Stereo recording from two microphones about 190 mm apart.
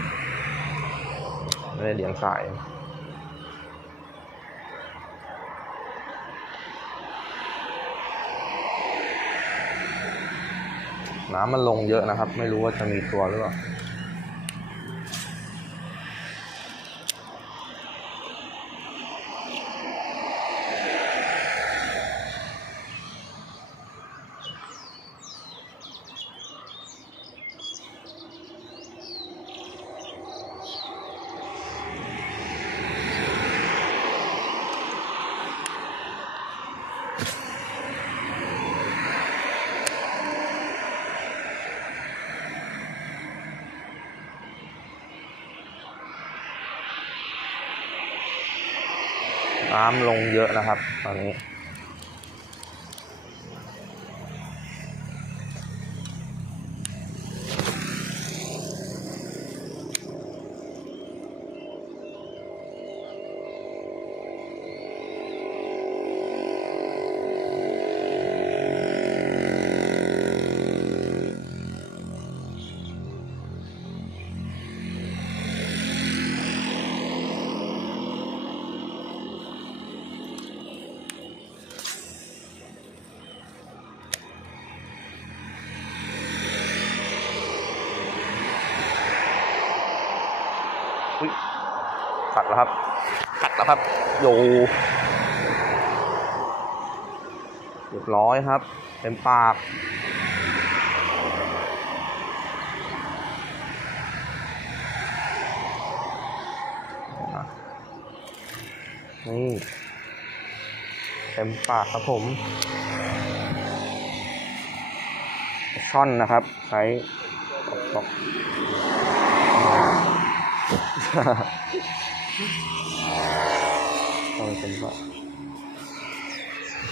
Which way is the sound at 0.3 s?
65° right (ahead or behind).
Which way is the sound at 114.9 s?
50° left (ahead or behind).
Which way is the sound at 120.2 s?
55° left (ahead or behind).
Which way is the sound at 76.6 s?
70° right (ahead or behind).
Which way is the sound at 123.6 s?
10° right (ahead or behind).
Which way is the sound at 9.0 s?
60° right (ahead or behind).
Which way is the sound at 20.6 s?
60° right (ahead or behind).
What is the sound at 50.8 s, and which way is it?
Speech, 70° right (ahead or behind).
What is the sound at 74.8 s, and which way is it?
Vehicle, 65° right (ahead or behind).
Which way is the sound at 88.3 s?
60° right (ahead or behind).